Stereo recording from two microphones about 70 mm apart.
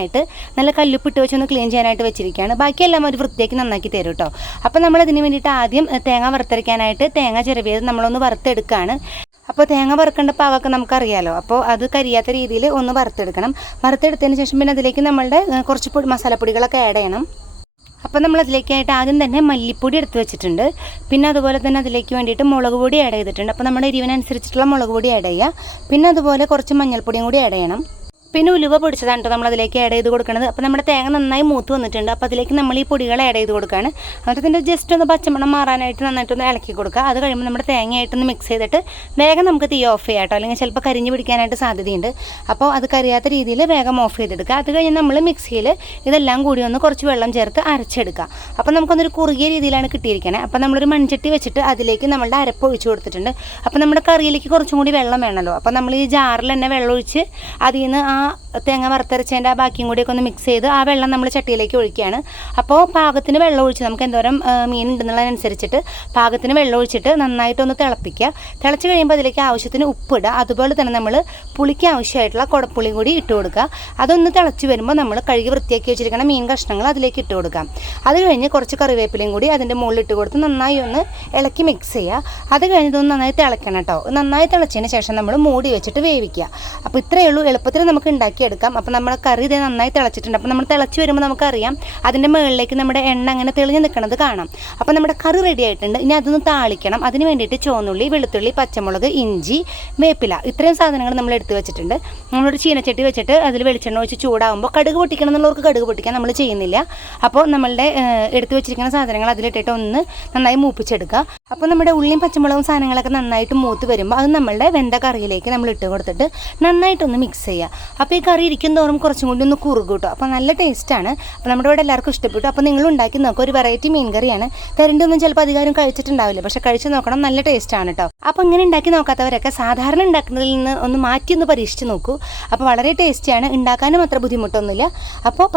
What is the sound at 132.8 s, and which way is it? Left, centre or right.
A woman's voice, right.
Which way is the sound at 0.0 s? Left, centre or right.
Right.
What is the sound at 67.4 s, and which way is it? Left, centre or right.
Speech, right.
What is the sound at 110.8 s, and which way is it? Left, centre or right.
A woman's voice, right.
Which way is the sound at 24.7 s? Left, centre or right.
Right.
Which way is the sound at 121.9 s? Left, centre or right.
Right.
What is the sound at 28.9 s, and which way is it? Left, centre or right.
Speech, right.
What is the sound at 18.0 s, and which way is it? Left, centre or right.
A woman's voice, right.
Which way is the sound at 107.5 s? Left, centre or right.
Centre.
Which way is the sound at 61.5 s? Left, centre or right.
Right.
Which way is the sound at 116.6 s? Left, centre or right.
Right.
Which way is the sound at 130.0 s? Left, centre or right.
Right.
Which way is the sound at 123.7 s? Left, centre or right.
Right.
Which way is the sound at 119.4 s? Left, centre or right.
Right.